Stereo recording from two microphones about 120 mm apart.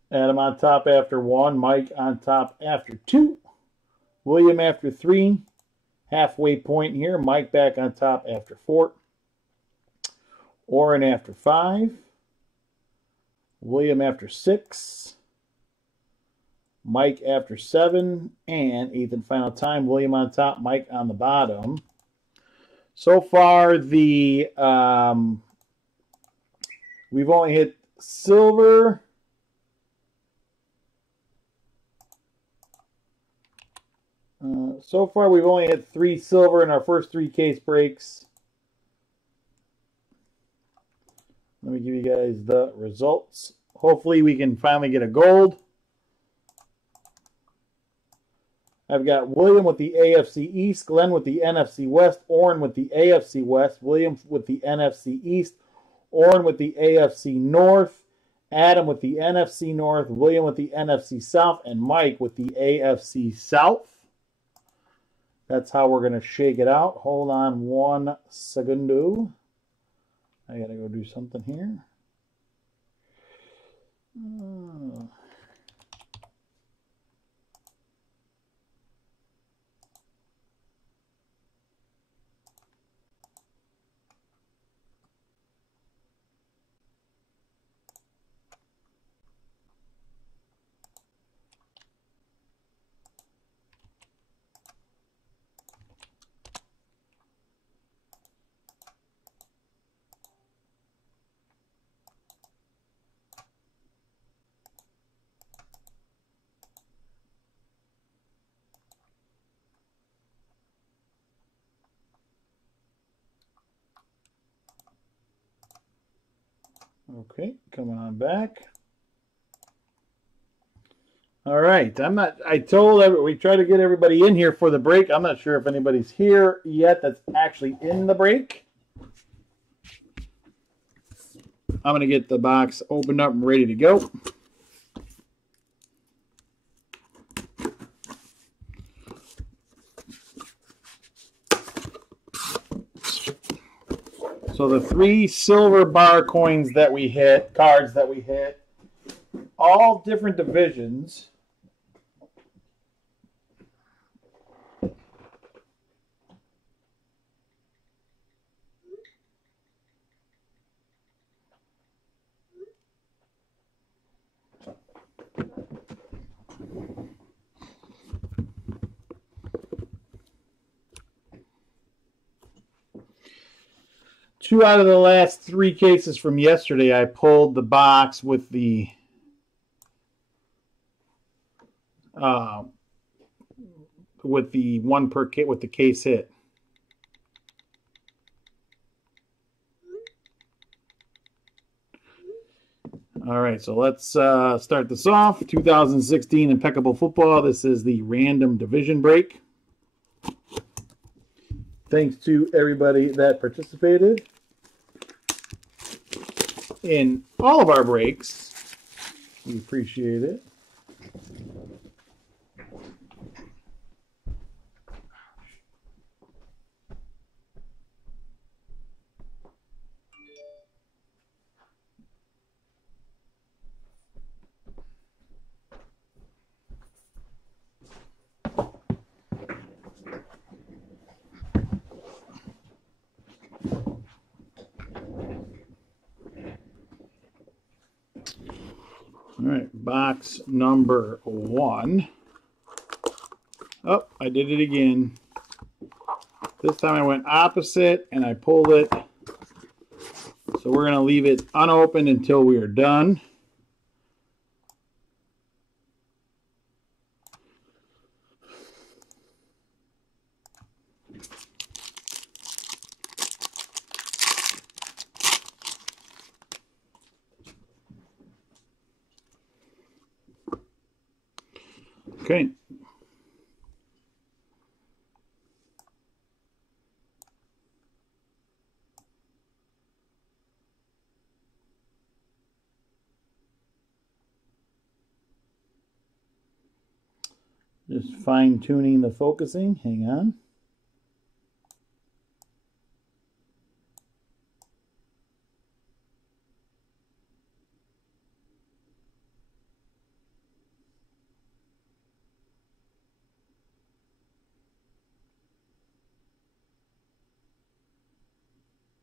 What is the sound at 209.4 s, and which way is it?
Speech, 30° right (ahead or behind).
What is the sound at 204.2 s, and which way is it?
Crumpling, centre (ahead or behind).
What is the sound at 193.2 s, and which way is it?
Speech, 5° right (ahead or behind).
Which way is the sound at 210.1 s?
35° right (ahead or behind).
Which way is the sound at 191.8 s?
10° right (ahead or behind).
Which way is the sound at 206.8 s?
20° right (ahead or behind).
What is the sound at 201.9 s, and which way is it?
Speech, 30° right (ahead or behind).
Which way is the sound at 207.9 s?
Centre (ahead or behind).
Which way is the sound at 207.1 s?
5° right (ahead or behind).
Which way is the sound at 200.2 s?
Centre (ahead or behind).